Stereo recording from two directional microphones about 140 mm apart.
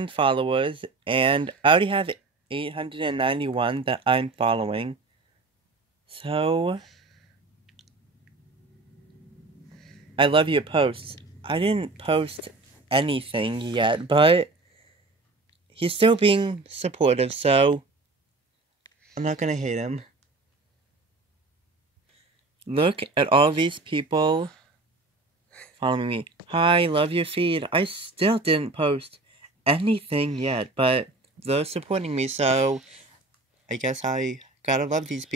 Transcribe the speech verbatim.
followers, and I already have eight hundred ninety-one that I'm following. So I love your posts. I didn't post anything yet, but he's still being supportive, so I'm not gonna hate him. Look at all these people following me. Hi, love your feed. I still didn't post anything yet, but they're supporting me, so I guess I gotta love these people.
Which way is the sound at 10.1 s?
40° right (ahead or behind).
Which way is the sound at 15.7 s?
40° right (ahead or behind).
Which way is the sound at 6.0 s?
40° right (ahead or behind).